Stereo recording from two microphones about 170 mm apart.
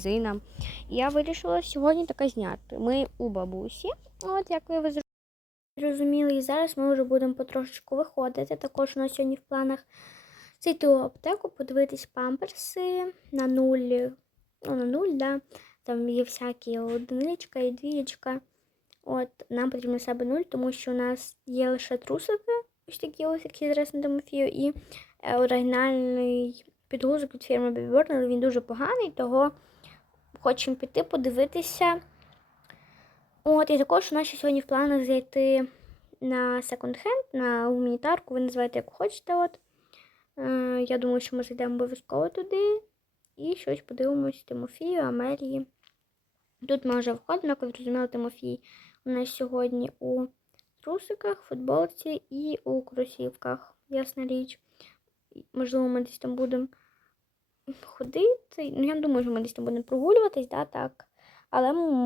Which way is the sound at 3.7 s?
15° right (ahead or behind).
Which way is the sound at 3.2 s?
5° right (ahead or behind).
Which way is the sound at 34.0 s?
10° left (ahead or behind).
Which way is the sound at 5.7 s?
10° left (ahead or behind).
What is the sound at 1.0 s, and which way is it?
Speech, centre (ahead or behind).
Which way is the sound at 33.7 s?
35° left (ahead or behind).